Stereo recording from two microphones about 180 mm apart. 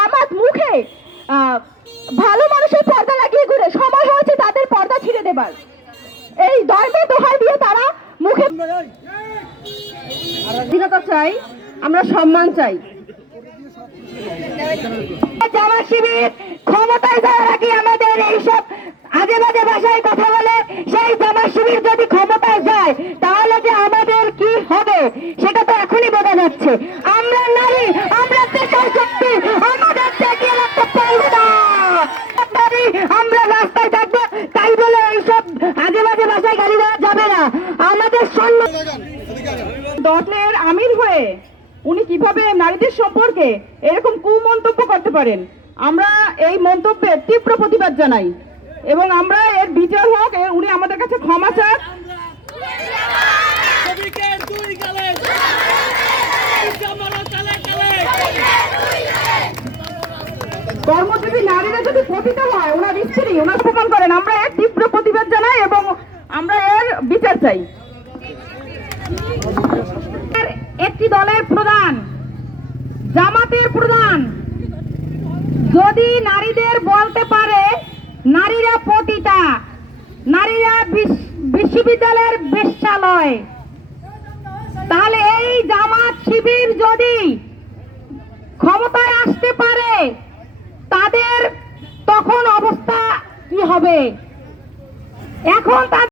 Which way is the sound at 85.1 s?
10° right (ahead or behind).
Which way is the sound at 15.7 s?
35° right (ahead or behind).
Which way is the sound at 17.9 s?
35° right (ahead or behind).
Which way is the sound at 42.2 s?
35° right (ahead or behind).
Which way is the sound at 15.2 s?
25° right (ahead or behind).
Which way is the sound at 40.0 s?
35° right (ahead or behind).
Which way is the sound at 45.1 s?
35° right (ahead or behind).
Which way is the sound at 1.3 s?
35° right (ahead or behind).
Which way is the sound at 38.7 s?
60° left (ahead or behind).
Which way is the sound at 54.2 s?
60° left (ahead or behind).